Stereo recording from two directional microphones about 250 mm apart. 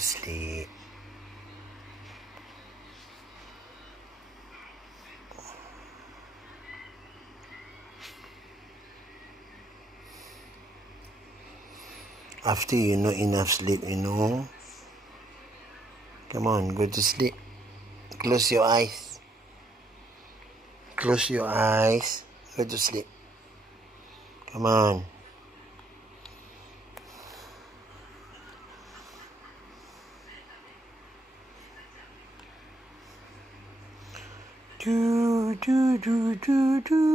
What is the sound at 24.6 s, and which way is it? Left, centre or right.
Speech, centre.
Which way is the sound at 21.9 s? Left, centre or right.
Right.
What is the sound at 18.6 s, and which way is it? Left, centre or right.
Speech, centre.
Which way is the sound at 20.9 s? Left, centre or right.
Centre.